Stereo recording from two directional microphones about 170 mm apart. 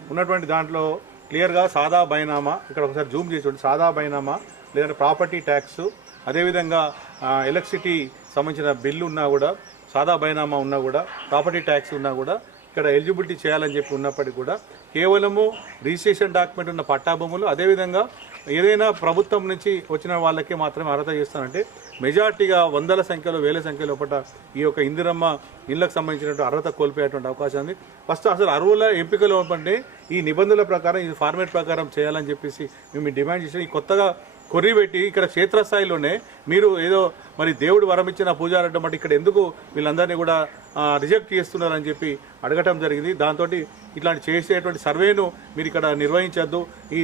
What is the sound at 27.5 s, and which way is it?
A man's voice, 10° right (ahead or behind).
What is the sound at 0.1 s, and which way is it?
A man's voice, 20° right (ahead or behind).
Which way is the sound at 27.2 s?
25° right (ahead or behind).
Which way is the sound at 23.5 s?
15° right (ahead or behind).